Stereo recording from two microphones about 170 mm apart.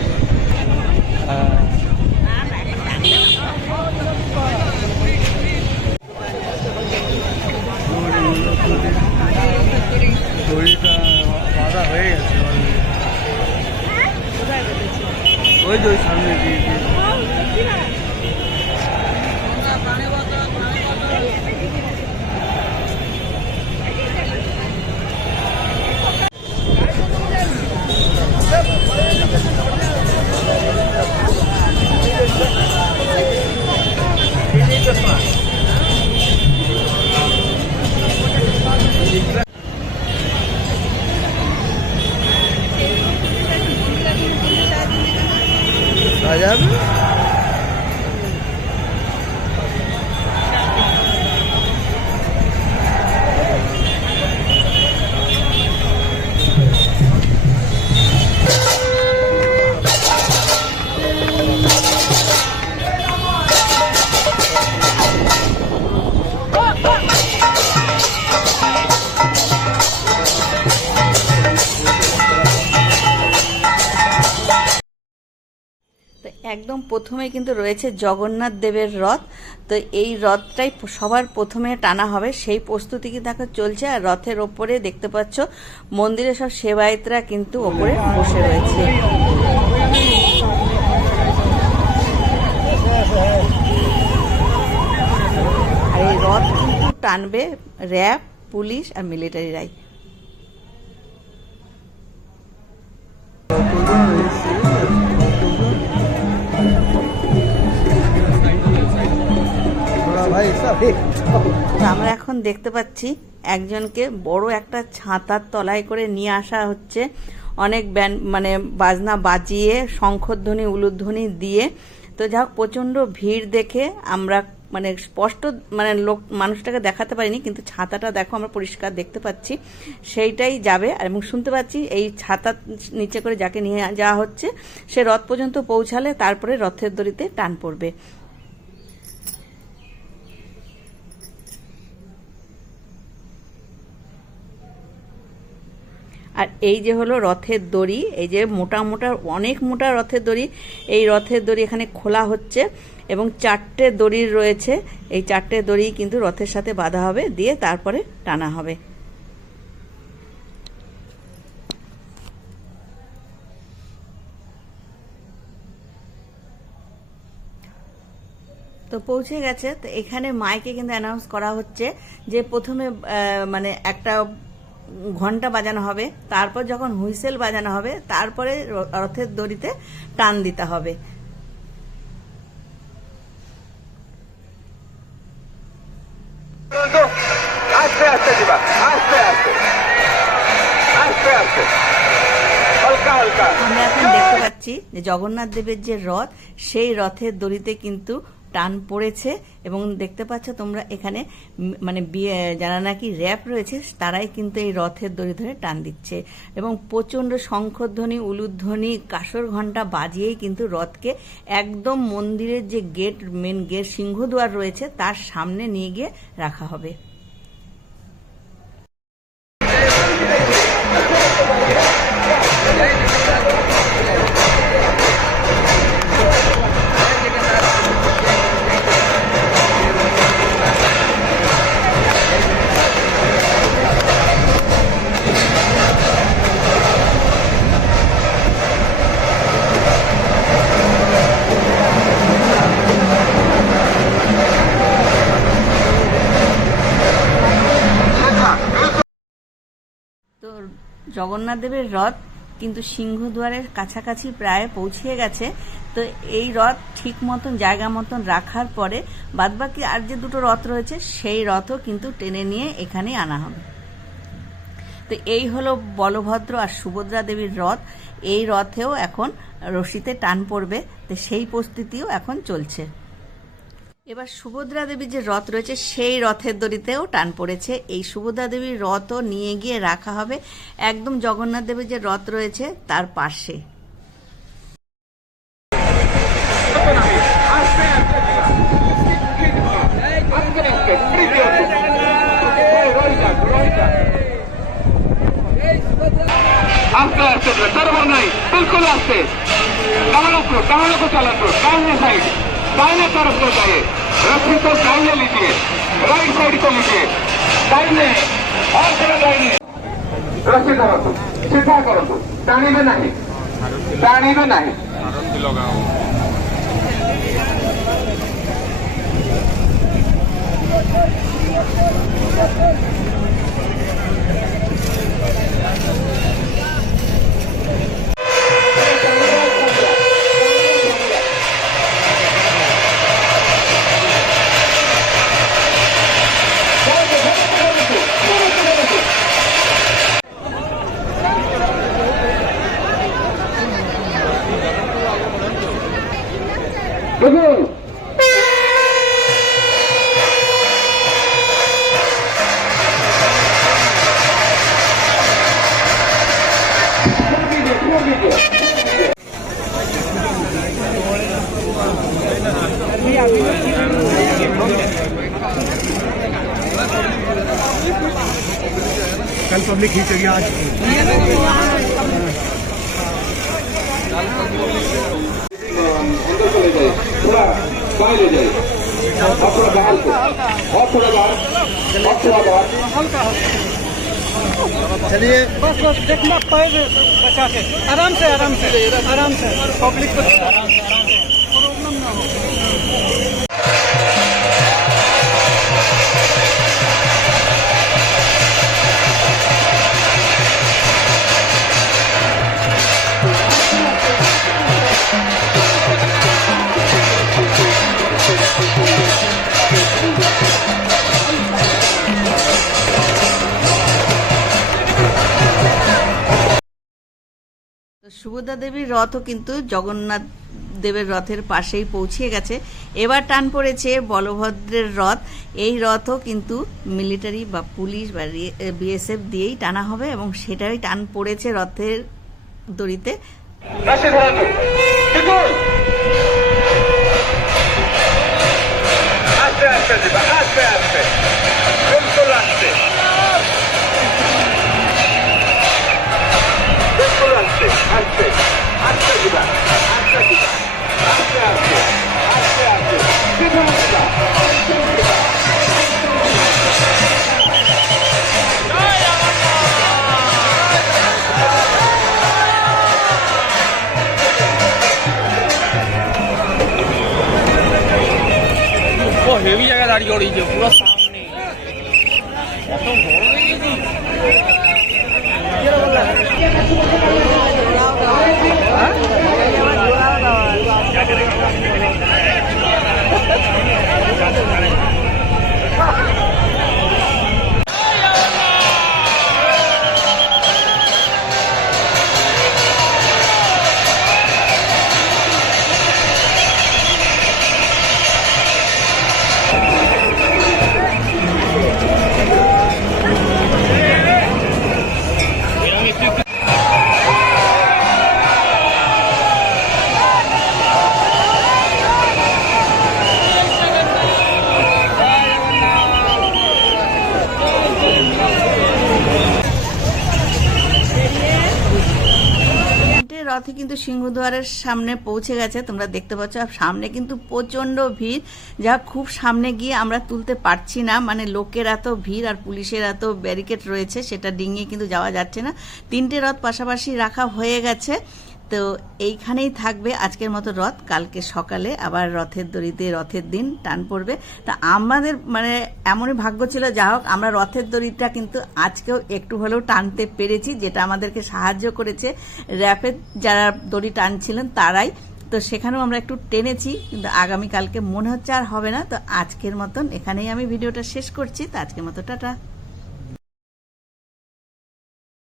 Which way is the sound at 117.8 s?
10° right (ahead or behind).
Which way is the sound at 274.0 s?
5° right (ahead or behind).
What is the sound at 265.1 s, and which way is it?
Speech, 5° right (ahead or behind).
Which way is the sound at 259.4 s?
10° right (ahead or behind).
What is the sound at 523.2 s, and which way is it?
A woman's voice, 5° left (ahead or behind).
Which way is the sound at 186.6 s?
10° left (ahead or behind).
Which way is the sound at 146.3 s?
5° right (ahead or behind).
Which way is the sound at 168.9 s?
10° right (ahead or behind).